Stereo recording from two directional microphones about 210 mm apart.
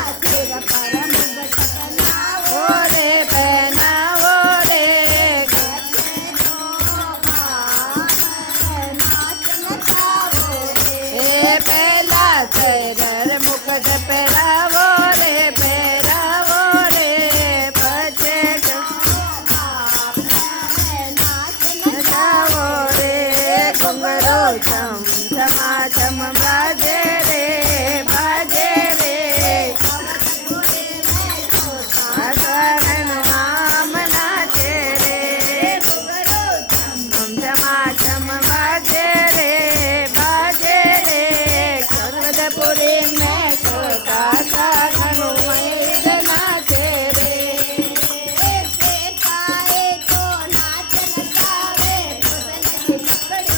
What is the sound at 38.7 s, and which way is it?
Music, 15° right (ahead or behind).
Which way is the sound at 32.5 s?
20° right (ahead or behind).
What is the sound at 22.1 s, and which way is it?
Music, 15° right (ahead or behind).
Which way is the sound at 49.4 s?
15° right (ahead or behind).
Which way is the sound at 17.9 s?
15° right (ahead or behind).